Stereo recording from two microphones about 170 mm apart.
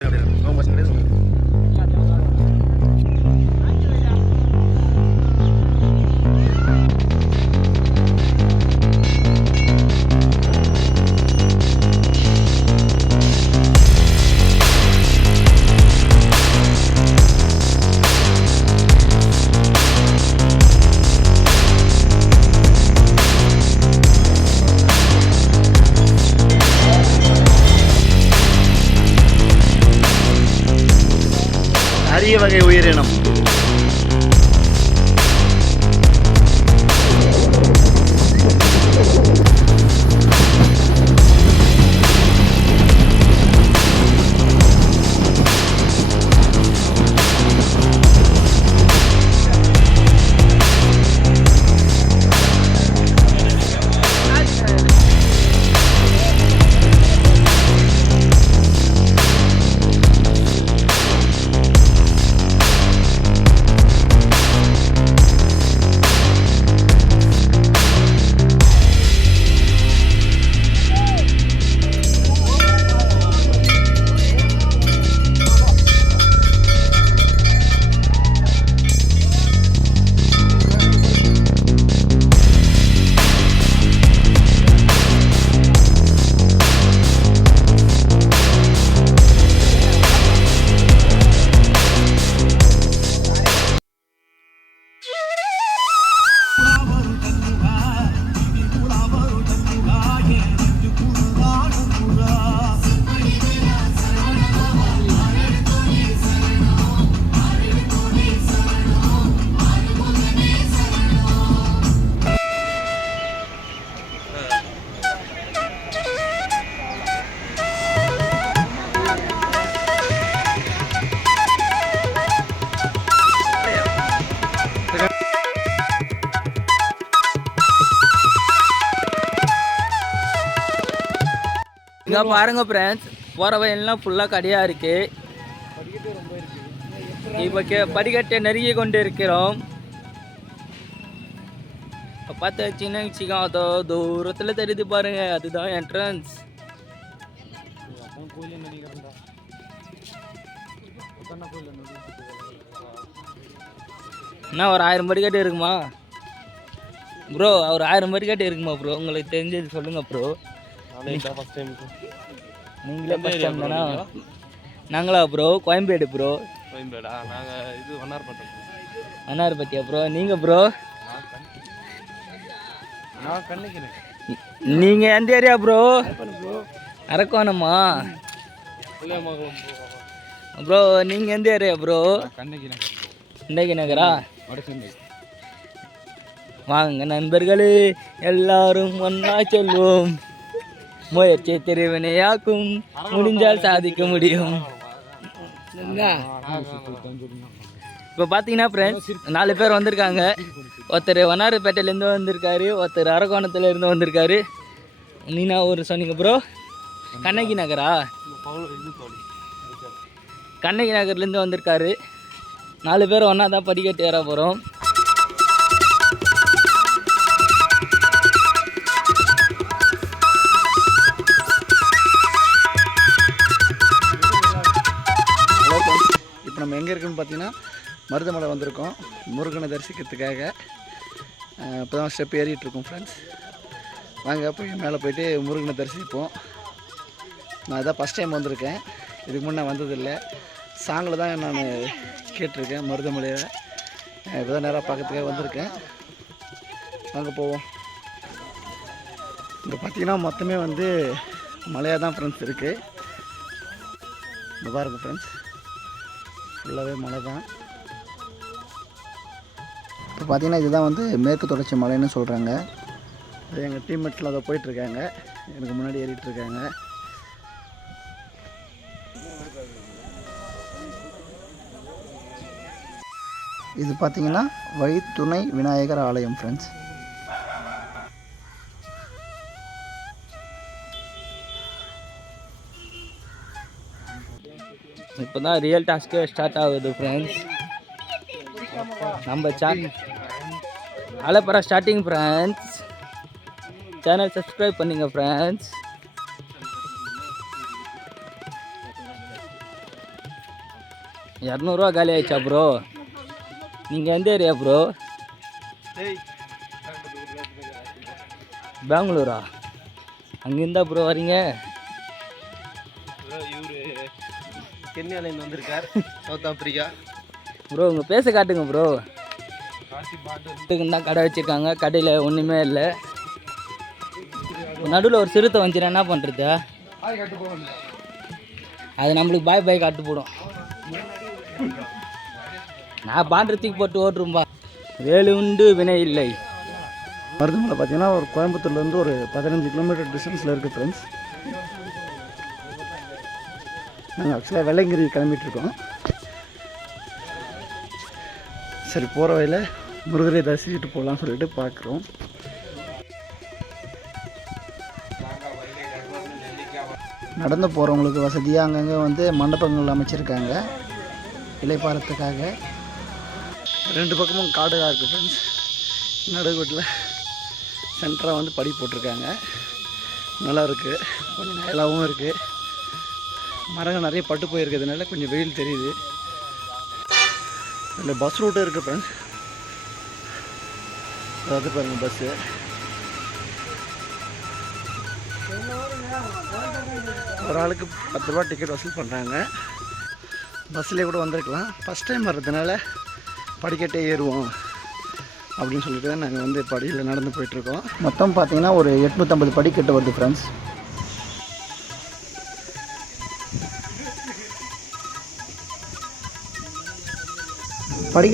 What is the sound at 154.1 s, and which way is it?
Speech, centre (ahead or behind).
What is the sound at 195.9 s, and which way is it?
Speech, 60° right (ahead or behind).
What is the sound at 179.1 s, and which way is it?
Speech, 50° left (ahead or behind).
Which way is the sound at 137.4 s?
Centre (ahead or behind).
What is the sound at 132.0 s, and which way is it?
Speech, 20° right (ahead or behind).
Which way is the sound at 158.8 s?
Centre (ahead or behind).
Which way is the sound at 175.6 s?
30° right (ahead or behind).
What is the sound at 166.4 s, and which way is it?
Speech, centre (ahead or behind).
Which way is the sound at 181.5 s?
Centre (ahead or behind).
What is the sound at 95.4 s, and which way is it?
Flute, centre (ahead or behind).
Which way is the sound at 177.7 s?
5° right (ahead or behind).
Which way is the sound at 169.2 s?
25° right (ahead or behind).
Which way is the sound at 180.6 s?
Centre (ahead or behind).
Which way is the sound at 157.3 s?
Centre (ahead or behind).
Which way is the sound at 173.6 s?
Centre (ahead or behind).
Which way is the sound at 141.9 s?
Centre (ahead or behind).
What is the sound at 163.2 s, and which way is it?
Speech, 10° left (ahead or behind).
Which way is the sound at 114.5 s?
Centre (ahead or behind).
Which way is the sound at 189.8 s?
5° right (ahead or behind).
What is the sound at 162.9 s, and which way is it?
Speech, centre (ahead or behind).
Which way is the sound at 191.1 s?
25° right (ahead or behind).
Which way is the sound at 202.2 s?
20° right (ahead or behind).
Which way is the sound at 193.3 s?
35° right (ahead or behind).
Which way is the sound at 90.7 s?
Centre (ahead or behind).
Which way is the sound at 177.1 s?
15° left (ahead or behind).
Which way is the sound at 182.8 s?
10° right (ahead or behind).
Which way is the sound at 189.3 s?
35° right (ahead or behind).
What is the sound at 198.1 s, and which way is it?
A man's voice, 5° right (ahead or behind).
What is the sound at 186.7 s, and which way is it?
Speech, 25° right (ahead or behind).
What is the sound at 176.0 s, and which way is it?
Speech, centre (ahead or behind).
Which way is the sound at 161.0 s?
5° left (ahead or behind).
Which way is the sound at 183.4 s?
25° right (ahead or behind).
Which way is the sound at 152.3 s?
Centre (ahead or behind).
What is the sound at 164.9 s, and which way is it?
Speech, centre (ahead or behind).